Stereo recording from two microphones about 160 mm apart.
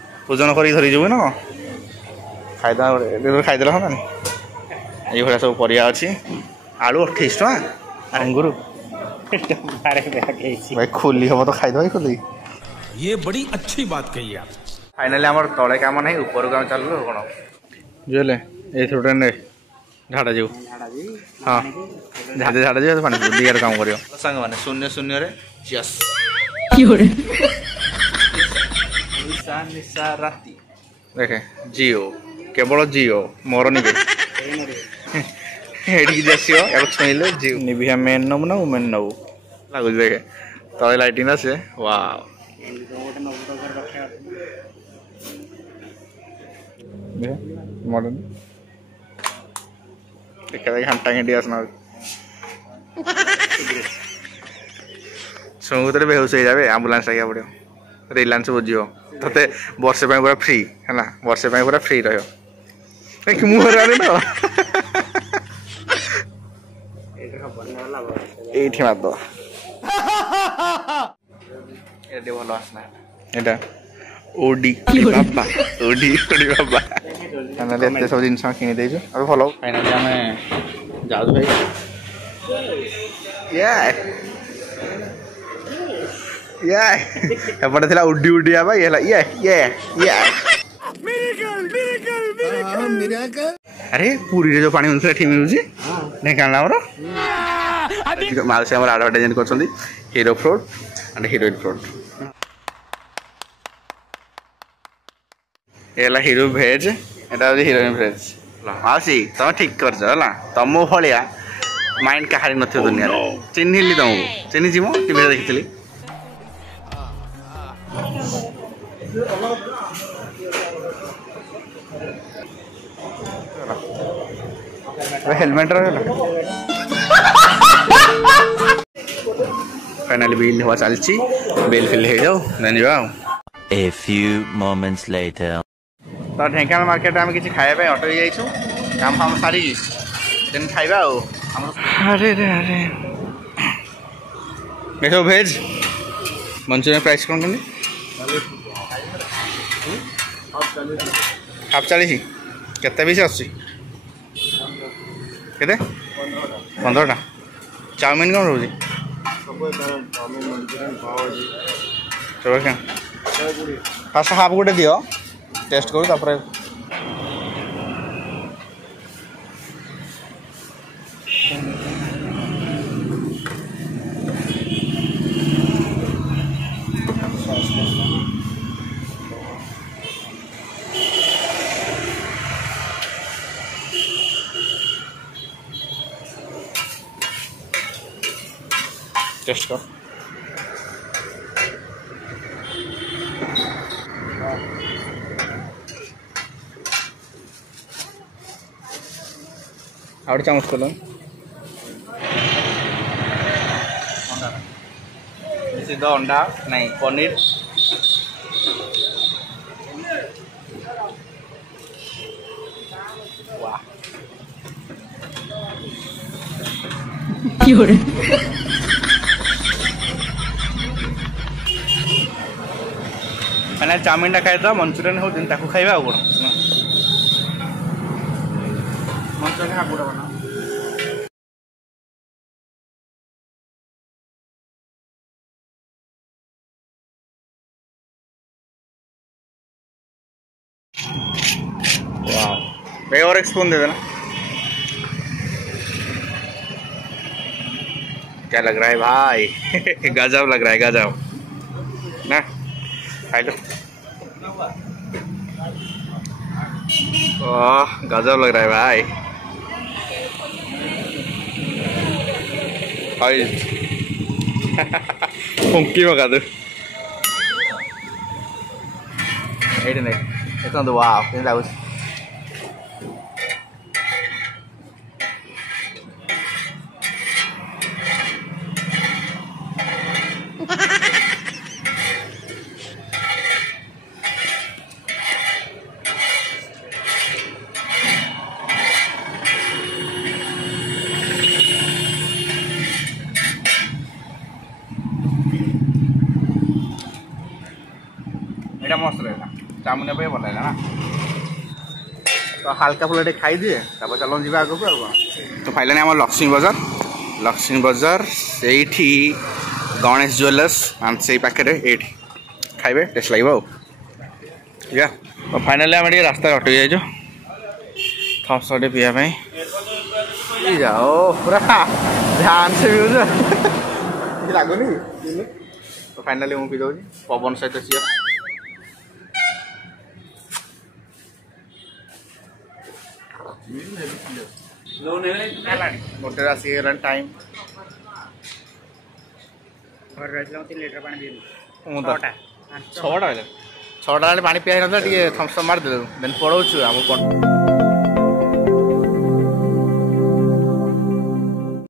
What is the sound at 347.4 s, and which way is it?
Music, centre (ahead or behind).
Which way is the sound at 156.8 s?
10° left (ahead or behind).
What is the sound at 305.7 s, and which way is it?
Speech, 10° right (ahead or behind).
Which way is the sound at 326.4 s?
Centre (ahead or behind).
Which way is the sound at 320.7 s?
10° right (ahead or behind).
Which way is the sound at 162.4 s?
Centre (ahead or behind).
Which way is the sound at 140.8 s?
Centre (ahead or behind).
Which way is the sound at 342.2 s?
10° left (ahead or behind).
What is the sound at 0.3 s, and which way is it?
A man's voice, centre (ahead or behind).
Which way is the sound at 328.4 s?
Centre (ahead or behind).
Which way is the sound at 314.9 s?
10° right (ahead or behind).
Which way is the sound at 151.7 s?
Centre (ahead or behind).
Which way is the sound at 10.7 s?
5° left (ahead or behind).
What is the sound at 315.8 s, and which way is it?
Speech, 10° right (ahead or behind).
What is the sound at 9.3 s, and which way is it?
Speech, 45° right (ahead or behind).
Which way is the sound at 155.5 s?
5° left (ahead or behind).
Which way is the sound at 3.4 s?
Centre (ahead or behind).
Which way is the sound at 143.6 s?
15° left (ahead or behind).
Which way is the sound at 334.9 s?
90° left.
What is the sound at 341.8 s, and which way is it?
A man's voice, 10° right (ahead or behind).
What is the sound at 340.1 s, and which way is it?
Speech, 5° left (ahead or behind).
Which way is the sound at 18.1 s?
5° left (ahead or behind).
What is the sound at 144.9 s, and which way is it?
A man's voice, 15° left (ahead or behind).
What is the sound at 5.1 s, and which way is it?
A man's voice, centre (ahead or behind).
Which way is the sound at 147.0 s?
15° left (ahead or behind).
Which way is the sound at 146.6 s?
35° left (ahead or behind).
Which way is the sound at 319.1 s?
5° left (ahead or behind).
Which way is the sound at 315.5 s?
10° left (ahead or behind).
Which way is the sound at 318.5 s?
20° left (ahead or behind).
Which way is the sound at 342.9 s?
5° right (ahead or behind).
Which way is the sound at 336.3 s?
15° right (ahead or behind).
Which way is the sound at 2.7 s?
15° right (ahead or behind).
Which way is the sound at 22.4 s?
10° right (ahead or behind).